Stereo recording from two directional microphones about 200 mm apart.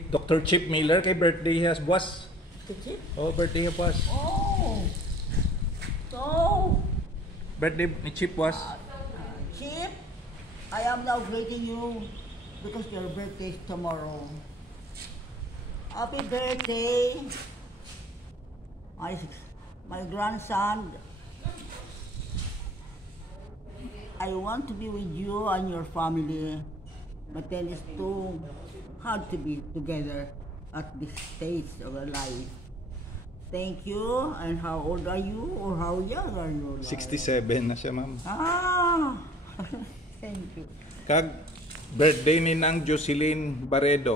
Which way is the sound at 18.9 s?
15° left (ahead or behind).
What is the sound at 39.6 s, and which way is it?
A woman's voice, 15° left (ahead or behind).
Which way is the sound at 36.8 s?
35° left (ahead or behind).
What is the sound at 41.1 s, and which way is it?
A man's voice, 35° left (ahead or behind).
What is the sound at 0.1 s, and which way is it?
A man's voice, 25° left (ahead or behind).